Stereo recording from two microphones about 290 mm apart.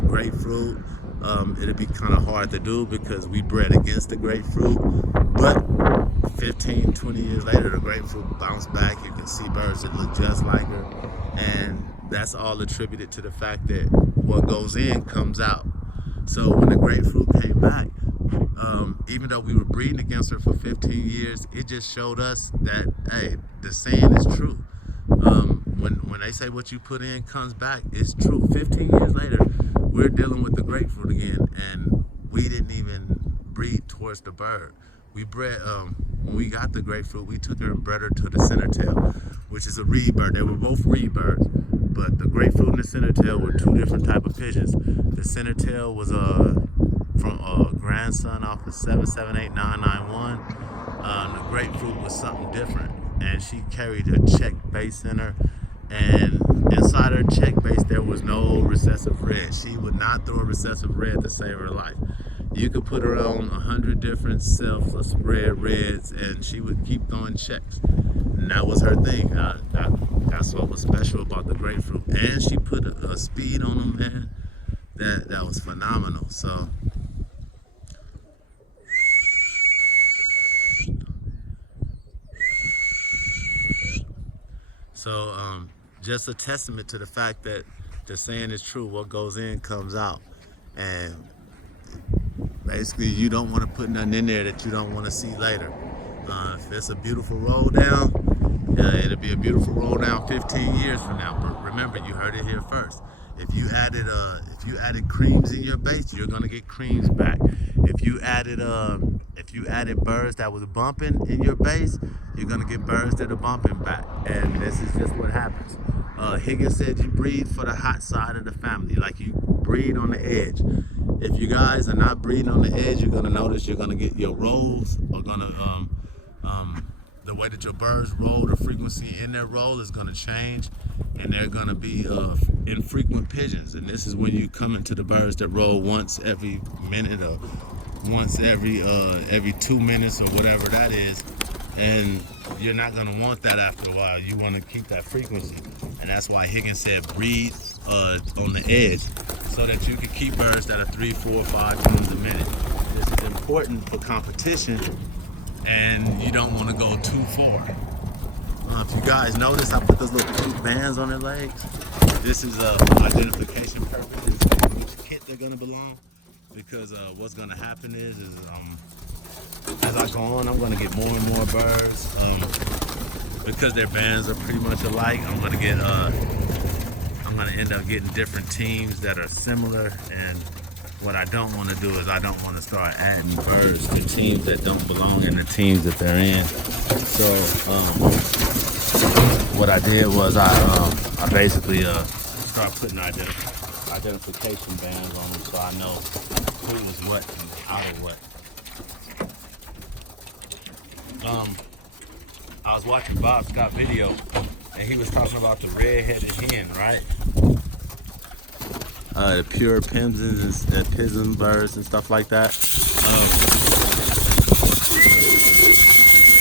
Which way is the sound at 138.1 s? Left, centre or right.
Left.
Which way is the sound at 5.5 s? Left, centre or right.
Centre.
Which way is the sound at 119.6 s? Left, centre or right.
Centre.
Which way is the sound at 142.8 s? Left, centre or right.
Left.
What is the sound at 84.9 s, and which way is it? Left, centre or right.
Speech, centre.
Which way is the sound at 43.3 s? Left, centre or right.
Centre.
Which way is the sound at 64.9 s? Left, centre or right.
Centre.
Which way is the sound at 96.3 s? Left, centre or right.
Centre.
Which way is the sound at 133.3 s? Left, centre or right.
Left.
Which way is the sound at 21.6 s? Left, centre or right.
Centre.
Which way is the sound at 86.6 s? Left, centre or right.
Centre.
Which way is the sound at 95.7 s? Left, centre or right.
Left.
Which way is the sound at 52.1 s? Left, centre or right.
Centre.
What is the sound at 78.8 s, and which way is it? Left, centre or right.
Whistle, centre.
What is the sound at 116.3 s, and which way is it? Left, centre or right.
Speech, centre.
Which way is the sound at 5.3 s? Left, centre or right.
Centre.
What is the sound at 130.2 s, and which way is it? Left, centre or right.
Speech, centre.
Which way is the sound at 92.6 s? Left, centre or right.
Centre.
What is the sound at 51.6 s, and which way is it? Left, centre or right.
Speech, left.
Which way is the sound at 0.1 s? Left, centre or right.
Centre.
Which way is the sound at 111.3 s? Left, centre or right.
Centre.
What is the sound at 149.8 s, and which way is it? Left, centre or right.
Speech, left.